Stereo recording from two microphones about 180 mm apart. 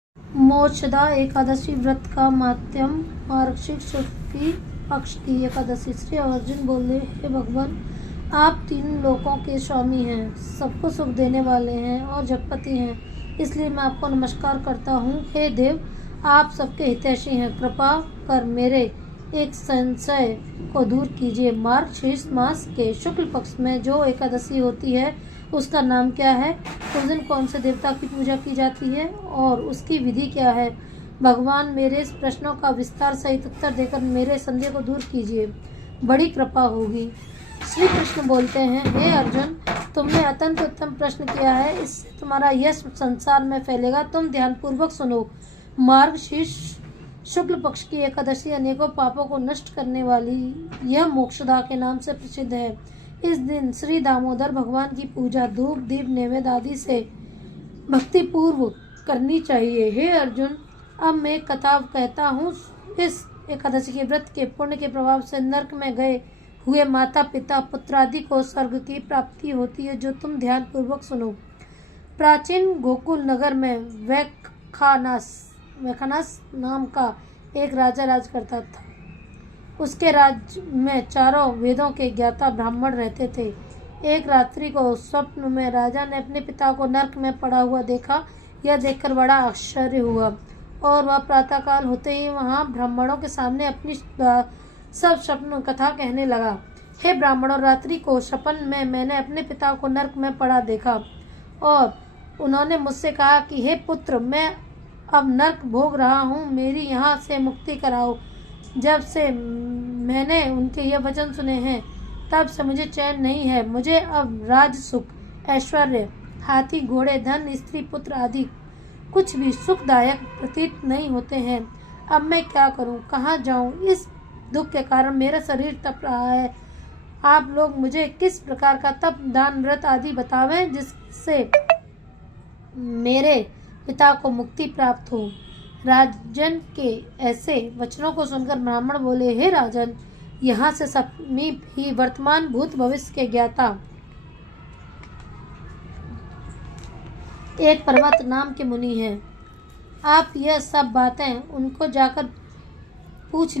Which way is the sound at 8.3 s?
20° right (ahead or behind).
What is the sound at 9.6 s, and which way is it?
A woman's voice, 20° right (ahead or behind).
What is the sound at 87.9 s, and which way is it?
A woman's voice, 20° right (ahead or behind).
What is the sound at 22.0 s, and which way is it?
A woman's voice, 20° right (ahead or behind).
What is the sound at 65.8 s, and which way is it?
A woman's voice, 20° right (ahead or behind).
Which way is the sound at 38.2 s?
20° right (ahead or behind).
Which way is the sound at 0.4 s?
15° right (ahead or behind).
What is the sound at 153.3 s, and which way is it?
A child's voice, 20° right (ahead or behind).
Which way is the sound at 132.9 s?
20° right (ahead or behind).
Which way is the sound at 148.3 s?
20° right (ahead or behind).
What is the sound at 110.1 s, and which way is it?
A woman's voice, 20° right (ahead or behind).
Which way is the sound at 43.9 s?
20° right (ahead or behind).